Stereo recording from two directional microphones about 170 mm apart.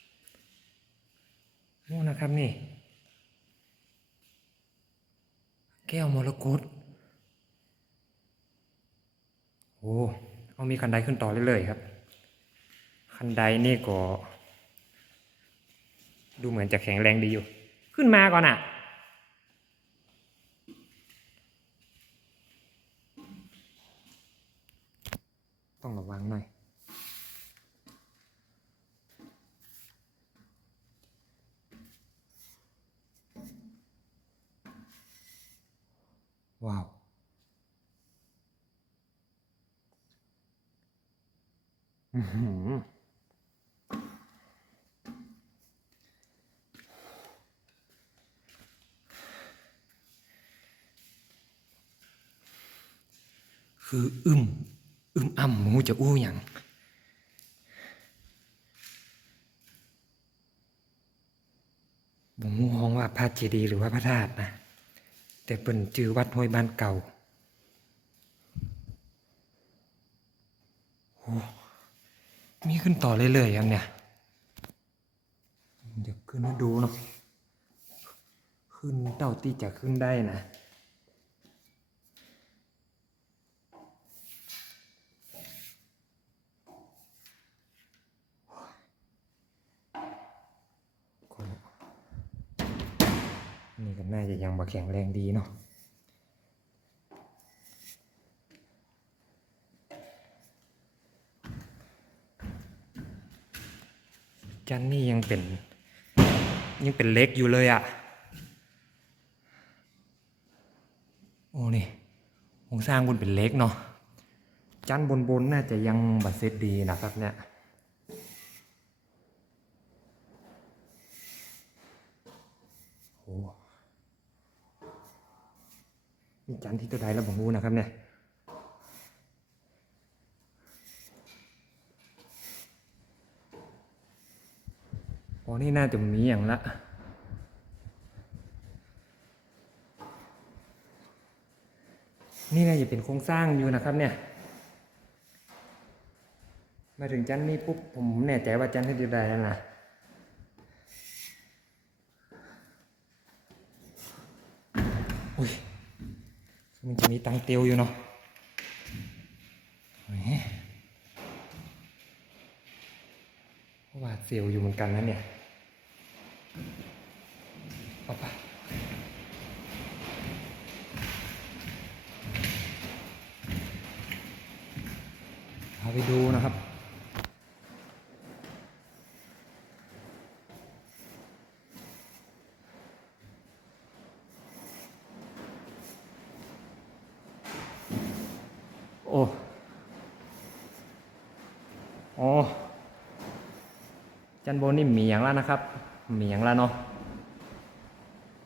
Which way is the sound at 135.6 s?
10° right (ahead or behind).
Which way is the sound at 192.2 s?
10° right (ahead or behind).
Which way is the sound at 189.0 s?
5° right (ahead or behind).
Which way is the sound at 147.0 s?
15° right (ahead or behind).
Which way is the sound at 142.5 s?
10° right (ahead or behind).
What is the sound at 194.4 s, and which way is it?
A man's voice, centre (ahead or behind).